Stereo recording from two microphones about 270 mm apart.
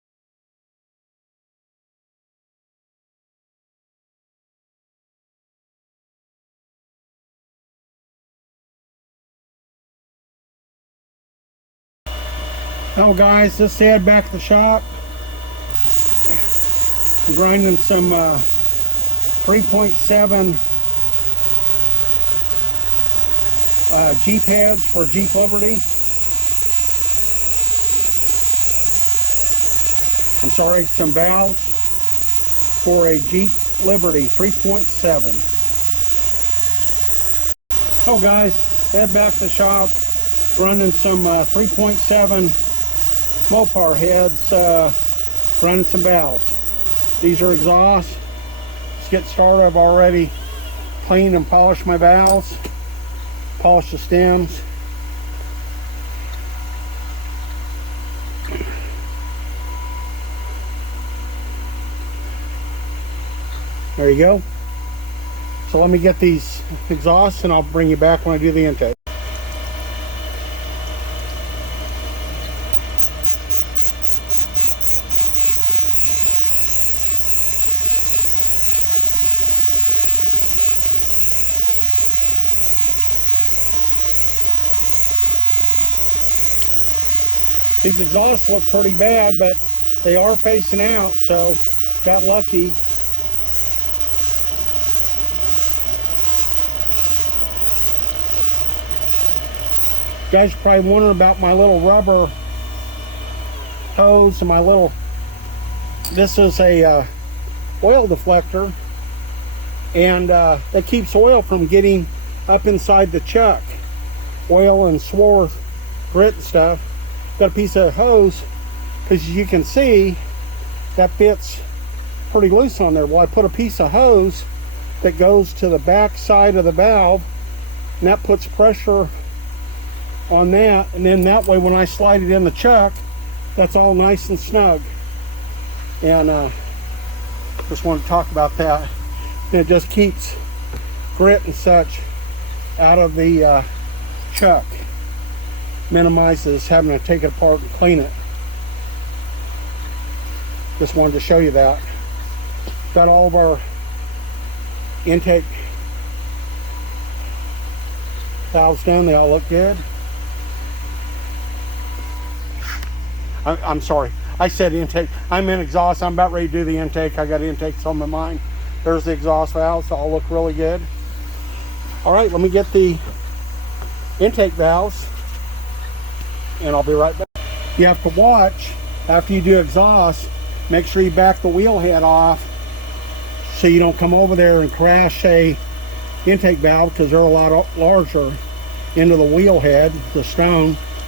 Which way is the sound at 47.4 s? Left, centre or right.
Right.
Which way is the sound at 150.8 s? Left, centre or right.
Right.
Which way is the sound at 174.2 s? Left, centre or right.
Centre.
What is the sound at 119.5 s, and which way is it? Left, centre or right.
Speech, right.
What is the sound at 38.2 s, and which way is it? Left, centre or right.
Speech, right.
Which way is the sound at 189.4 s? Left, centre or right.
Right.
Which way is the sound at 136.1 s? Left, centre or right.
Right.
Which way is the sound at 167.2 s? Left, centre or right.
Centre.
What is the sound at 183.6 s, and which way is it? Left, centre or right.
Speech, right.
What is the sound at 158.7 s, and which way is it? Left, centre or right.
Speech, right.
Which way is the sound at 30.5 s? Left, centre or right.
Right.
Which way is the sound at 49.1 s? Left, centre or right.
Right.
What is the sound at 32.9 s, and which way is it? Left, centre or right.
Speech, right.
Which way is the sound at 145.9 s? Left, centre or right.
Right.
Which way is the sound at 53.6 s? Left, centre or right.
Right.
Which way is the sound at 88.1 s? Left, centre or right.
Right.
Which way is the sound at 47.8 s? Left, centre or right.
Right.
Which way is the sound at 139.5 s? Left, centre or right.
Right.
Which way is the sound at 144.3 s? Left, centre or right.
Right.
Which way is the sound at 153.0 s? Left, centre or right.
Right.